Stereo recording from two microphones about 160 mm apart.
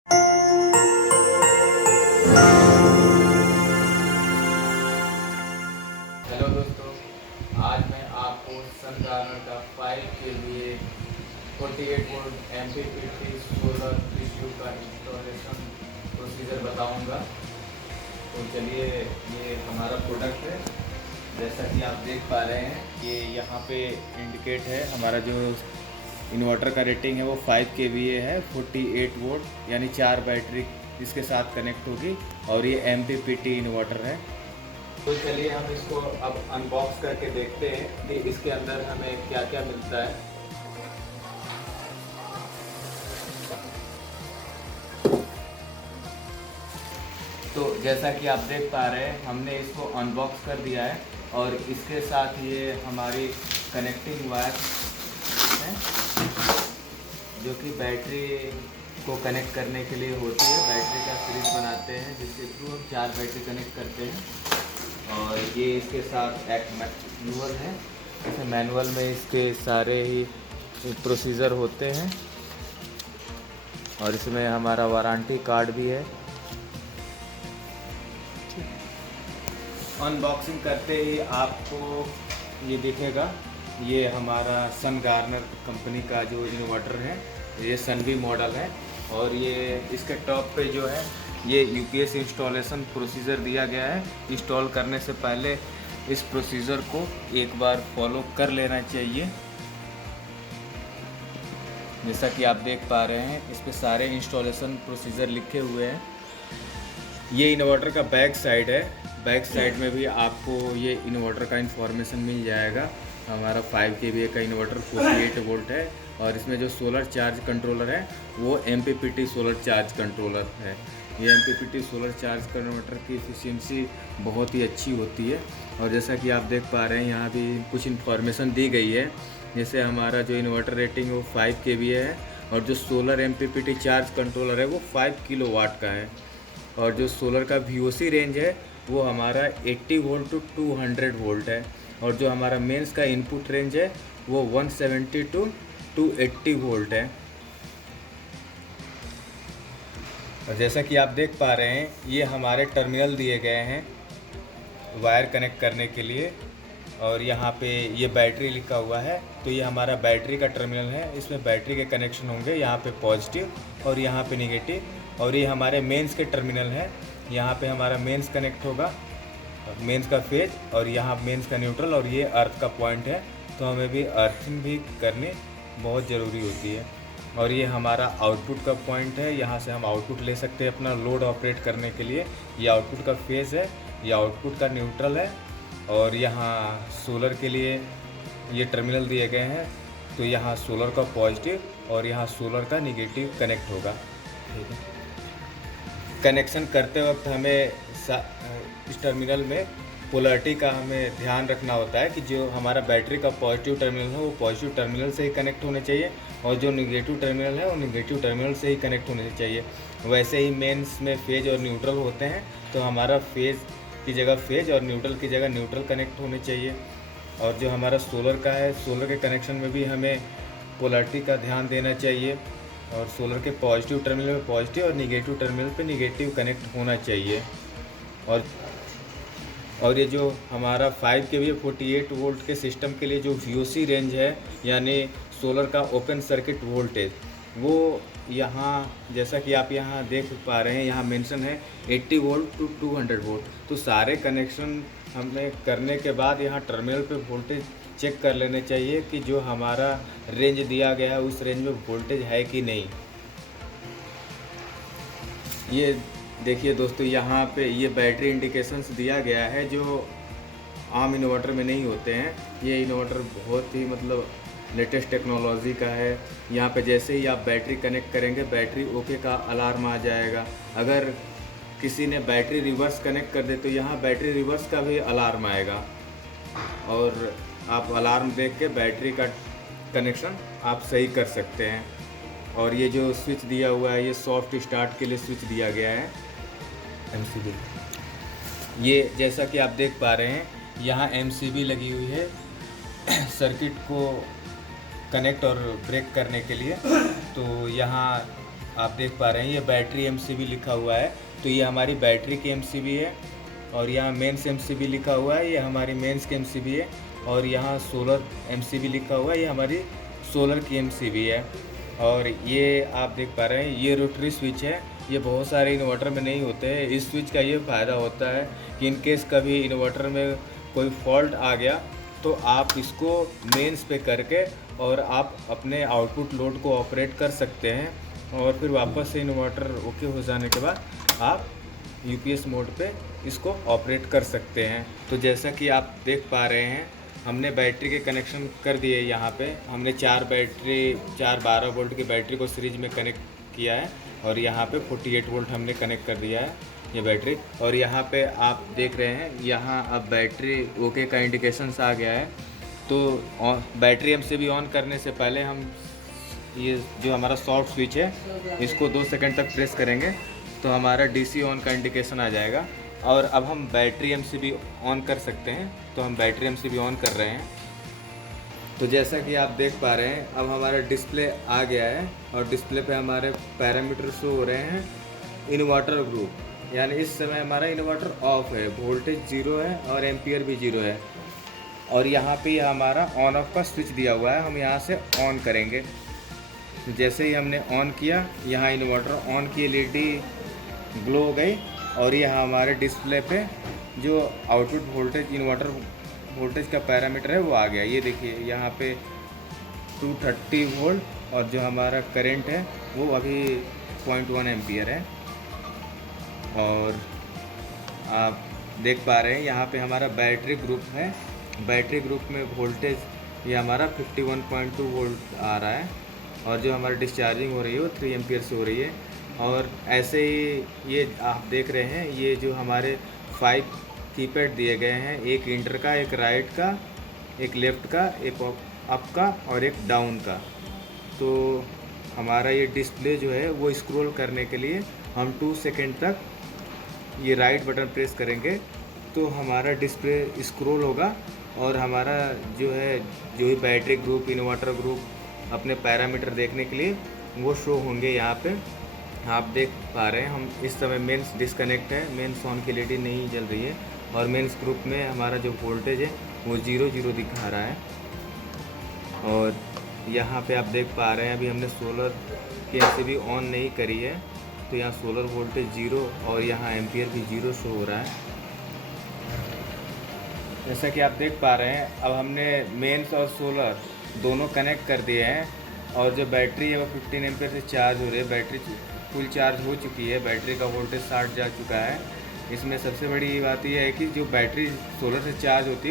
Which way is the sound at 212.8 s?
50° left (ahead or behind).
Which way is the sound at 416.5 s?
75° right (ahead or behind).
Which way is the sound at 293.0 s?
35° left (ahead or behind).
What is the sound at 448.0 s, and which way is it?
Speech, 60° right (ahead or behind).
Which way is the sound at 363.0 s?
40° left (ahead or behind).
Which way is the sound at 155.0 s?
50° left (ahead or behind).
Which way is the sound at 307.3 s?
50° left (ahead or behind).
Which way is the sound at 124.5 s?
75° left (ahead or behind).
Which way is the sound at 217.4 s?
50° left (ahead or behind).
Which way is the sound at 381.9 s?
60° right (ahead or behind).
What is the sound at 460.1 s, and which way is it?
Speech, 60° right (ahead or behind).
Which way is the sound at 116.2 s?
65° left (ahead or behind).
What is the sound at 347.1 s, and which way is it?
Speech, 50° left (ahead or behind).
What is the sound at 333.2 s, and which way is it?
Speech, 40° left (ahead or behind).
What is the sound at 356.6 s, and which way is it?
Speech, 40° left (ahead or behind).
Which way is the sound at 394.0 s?
80° right.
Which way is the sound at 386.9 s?
75° right (ahead or behind).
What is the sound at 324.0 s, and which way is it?
Speech, 45° left (ahead or behind).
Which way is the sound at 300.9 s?
50° left (ahead or behind).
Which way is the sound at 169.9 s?
45° left (ahead or behind).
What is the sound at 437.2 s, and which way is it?
Speech, 65° right (ahead or behind).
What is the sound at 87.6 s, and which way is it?
Speech, 60° right (ahead or behind).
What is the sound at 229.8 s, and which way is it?
Speech, 45° left (ahead or behind).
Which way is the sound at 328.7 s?
45° left (ahead or behind).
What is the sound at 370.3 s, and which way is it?
Speech, 60° right (ahead or behind).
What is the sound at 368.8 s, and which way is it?
Speech, 55° right (ahead or behind).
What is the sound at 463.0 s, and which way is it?
Speech, 60° right (ahead or behind).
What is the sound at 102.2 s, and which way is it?
Speech, 45° left (ahead or behind).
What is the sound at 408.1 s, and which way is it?
Speech, 90° right.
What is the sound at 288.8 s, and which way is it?
Speech, 50° left (ahead or behind).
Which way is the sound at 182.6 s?
40° left (ahead or behind).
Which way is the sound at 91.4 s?
15° right (ahead or behind).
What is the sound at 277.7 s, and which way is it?
Speech, 55° left (ahead or behind).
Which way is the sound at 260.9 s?
55° left (ahead or behind).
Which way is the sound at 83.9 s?
45° right (ahead or behind).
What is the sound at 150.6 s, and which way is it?
A man's voice, 50° left (ahead or behind).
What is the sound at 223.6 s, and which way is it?
Speech, 45° left (ahead or behind).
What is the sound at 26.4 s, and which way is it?
Speech, 55° right (ahead or behind).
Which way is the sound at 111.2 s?
65° left (ahead or behind).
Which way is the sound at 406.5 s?
90° right.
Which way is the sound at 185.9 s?
40° left (ahead or behind).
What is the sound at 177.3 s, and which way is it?
Speech, 40° left (ahead or behind).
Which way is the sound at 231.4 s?
50° left (ahead or behind).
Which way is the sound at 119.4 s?
65° left (ahead or behind).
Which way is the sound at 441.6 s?
70° right (ahead or behind).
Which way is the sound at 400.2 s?
75° right (ahead or behind).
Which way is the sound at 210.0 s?
45° left (ahead or behind).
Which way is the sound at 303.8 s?
55° left (ahead or behind).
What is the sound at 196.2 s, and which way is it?
Speech, 45° left (ahead or behind).